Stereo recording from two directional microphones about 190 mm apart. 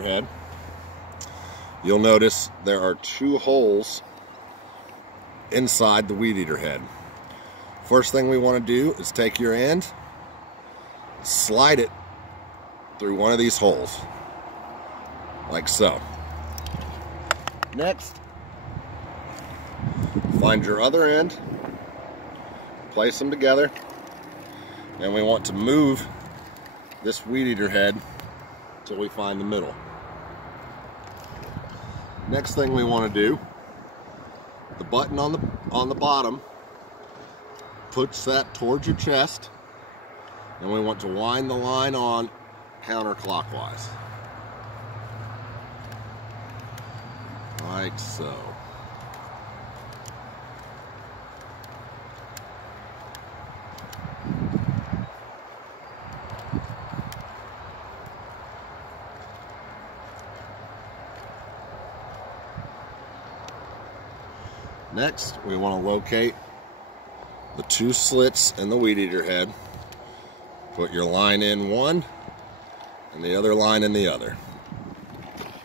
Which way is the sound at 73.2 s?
65° right (ahead or behind).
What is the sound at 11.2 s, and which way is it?
Speech, 75° right (ahead or behind).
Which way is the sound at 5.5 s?
75° right (ahead or behind).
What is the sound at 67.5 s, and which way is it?
Speech, 70° right (ahead or behind).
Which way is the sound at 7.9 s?
80° right.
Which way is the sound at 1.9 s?
75° right (ahead or behind).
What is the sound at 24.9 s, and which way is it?
Speech, 80° right.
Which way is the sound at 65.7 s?
40° right (ahead or behind).